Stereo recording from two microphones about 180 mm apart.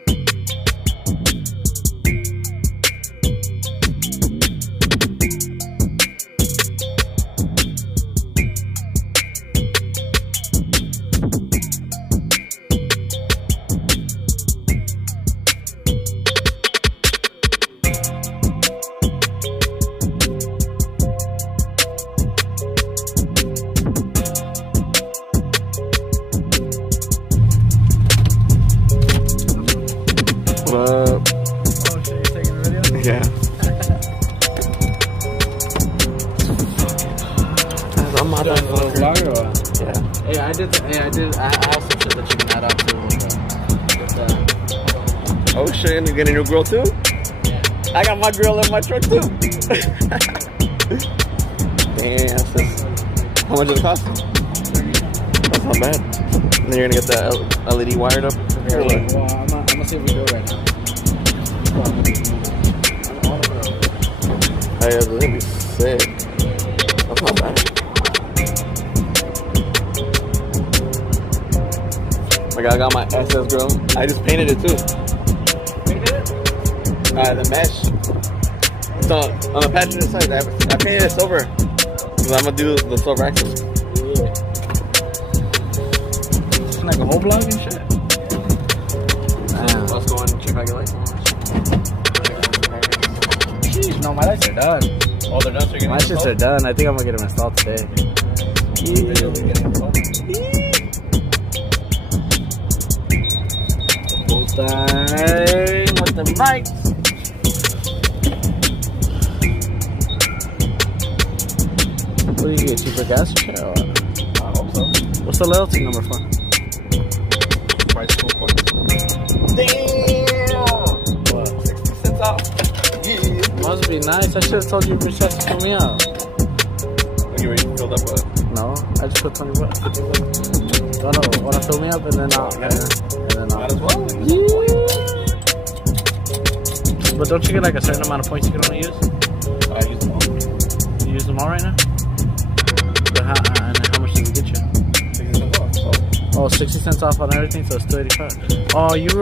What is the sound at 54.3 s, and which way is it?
Music, centre (ahead or behind).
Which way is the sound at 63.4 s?
Centre (ahead or behind).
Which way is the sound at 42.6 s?
Centre (ahead or behind).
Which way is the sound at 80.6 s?
Centre (ahead or behind).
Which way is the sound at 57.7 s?
10° left (ahead or behind).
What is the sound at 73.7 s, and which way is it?
Speech, centre (ahead or behind).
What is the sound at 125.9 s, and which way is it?
Music, centre (ahead or behind).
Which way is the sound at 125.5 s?
20° right (ahead or behind).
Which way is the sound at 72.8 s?
Centre (ahead or behind).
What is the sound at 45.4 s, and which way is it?
Speech, centre (ahead or behind).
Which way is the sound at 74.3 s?
Centre (ahead or behind).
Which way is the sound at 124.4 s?
25° right (ahead or behind).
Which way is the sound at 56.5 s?
Centre (ahead or behind).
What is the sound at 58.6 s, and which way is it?
Speech, centre (ahead or behind).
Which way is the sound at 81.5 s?
Centre (ahead or behind).